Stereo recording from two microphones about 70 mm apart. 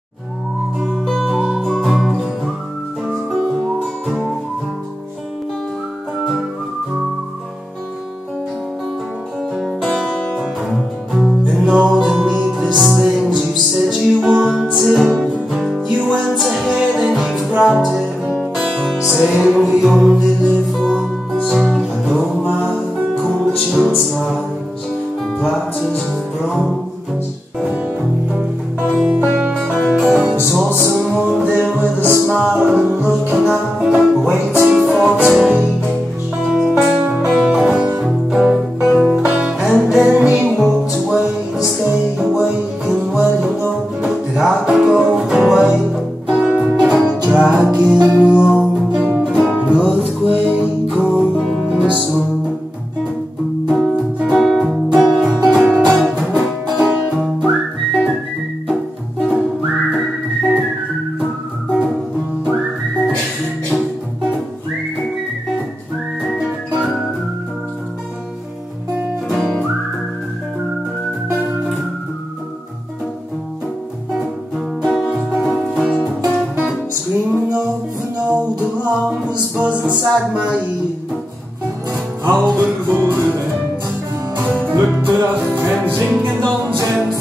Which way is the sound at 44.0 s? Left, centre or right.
Centre.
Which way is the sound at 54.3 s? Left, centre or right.
Centre.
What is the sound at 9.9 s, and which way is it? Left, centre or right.
Music, centre.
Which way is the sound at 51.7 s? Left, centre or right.
Centre.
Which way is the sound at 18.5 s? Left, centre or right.
Centre.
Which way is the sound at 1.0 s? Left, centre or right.
Centre.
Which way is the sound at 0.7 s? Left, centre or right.
Centre.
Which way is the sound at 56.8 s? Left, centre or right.
Centre.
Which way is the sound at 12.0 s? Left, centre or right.
Centre.